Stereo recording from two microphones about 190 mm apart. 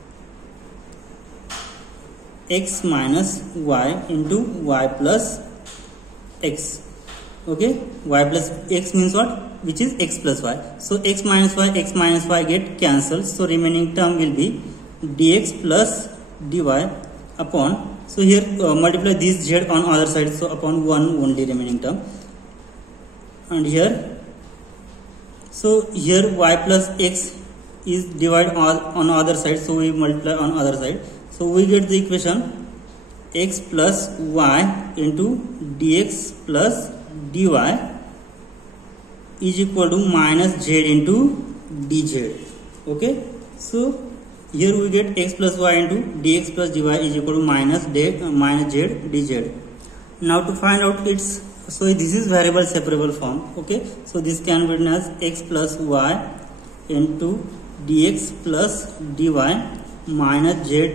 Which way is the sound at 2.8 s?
30° left (ahead or behind).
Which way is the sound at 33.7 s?
30° left (ahead or behind).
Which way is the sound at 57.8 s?
25° left (ahead or behind).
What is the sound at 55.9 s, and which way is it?
A man's voice, 30° left (ahead or behind).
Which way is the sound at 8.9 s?
20° left (ahead or behind).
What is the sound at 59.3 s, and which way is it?
A man's voice, 25° left (ahead or behind).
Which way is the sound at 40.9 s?
25° left (ahead or behind).